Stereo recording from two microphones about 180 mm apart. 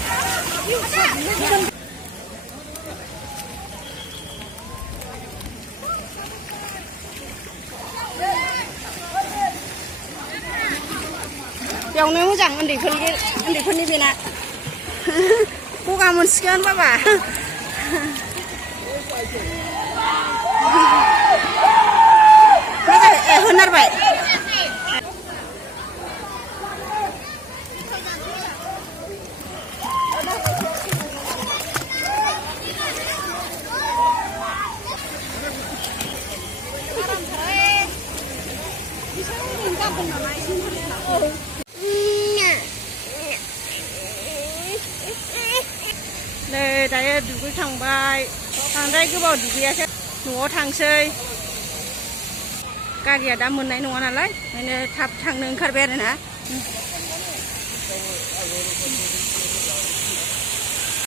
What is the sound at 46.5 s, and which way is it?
Speech, 5° left (ahead or behind).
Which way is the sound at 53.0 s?
10° left (ahead or behind).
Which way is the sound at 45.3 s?
35° left (ahead or behind).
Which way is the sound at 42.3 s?
45° left (ahead or behind).